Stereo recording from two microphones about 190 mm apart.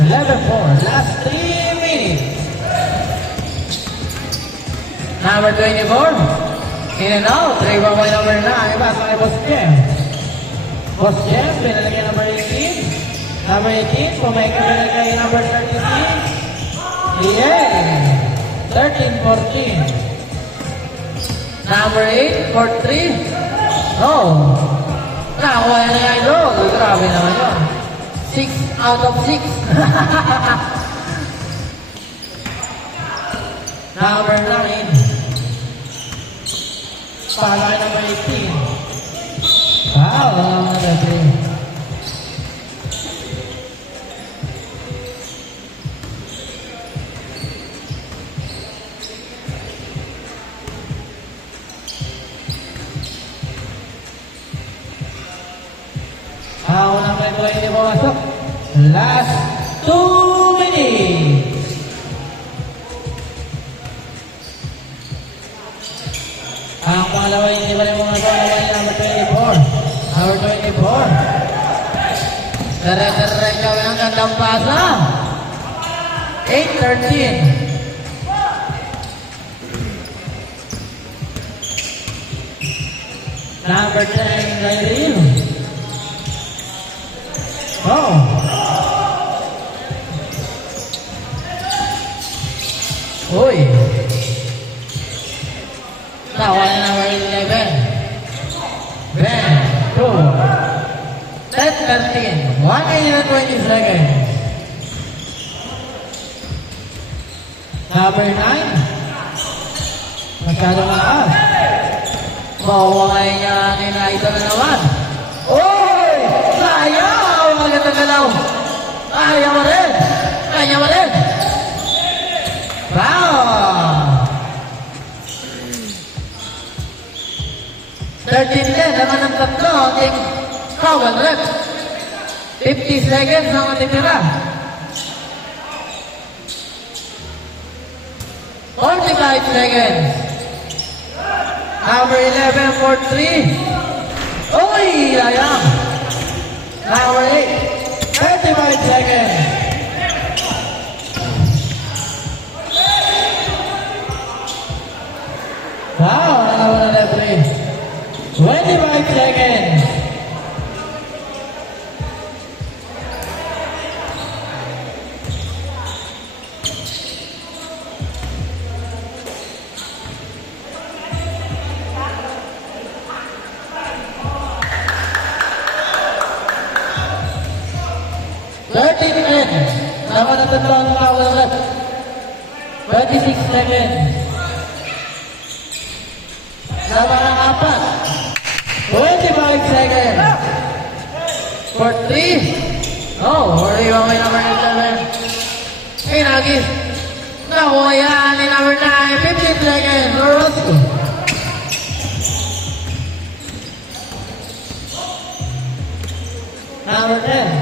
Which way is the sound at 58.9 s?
30° left (ahead or behind).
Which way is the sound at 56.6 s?
30° left (ahead or behind).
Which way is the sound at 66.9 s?
30° left (ahead or behind).